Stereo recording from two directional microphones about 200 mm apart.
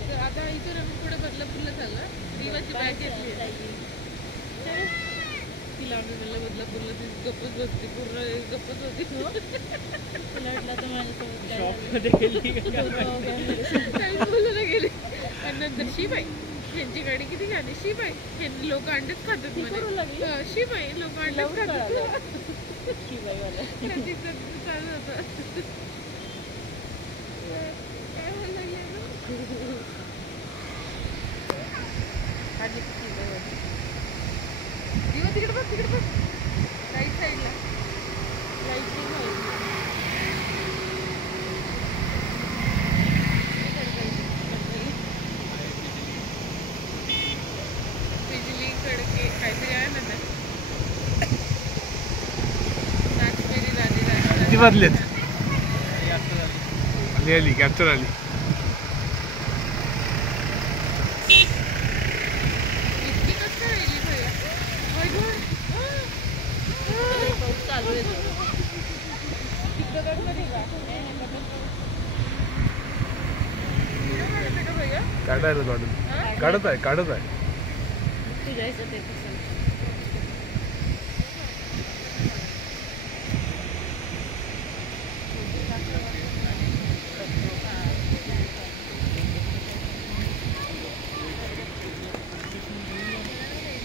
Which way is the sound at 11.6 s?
55° left (ahead or behind).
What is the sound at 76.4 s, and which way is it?
Speech, centre (ahead or behind).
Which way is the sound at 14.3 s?
60° left (ahead or behind).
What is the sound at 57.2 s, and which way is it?
Speech, 5° left (ahead or behind).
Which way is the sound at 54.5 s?
10° left (ahead or behind).